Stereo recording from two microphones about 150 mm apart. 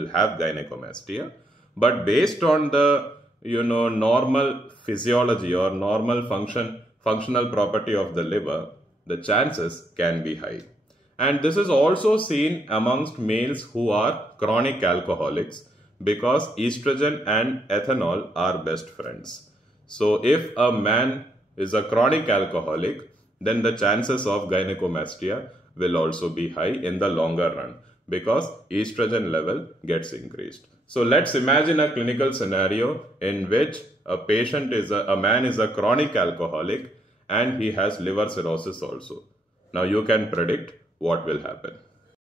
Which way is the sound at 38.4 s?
10° left (ahead or behind).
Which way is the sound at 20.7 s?
5° left (ahead or behind).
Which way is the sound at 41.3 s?
5° left (ahead or behind).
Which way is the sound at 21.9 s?
5° left (ahead or behind).